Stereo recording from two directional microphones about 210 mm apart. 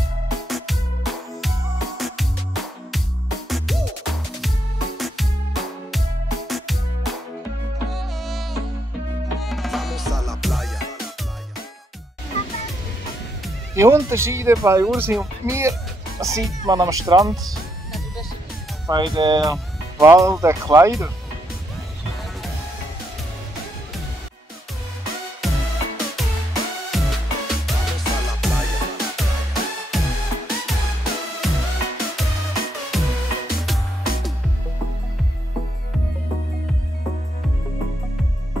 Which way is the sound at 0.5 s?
Centre (ahead or behind).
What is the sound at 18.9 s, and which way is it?
Speech, 20° right (ahead or behind).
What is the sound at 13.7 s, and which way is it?
Speech, 15° right (ahead or behind).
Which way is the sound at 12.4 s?
30° left (ahead or behind).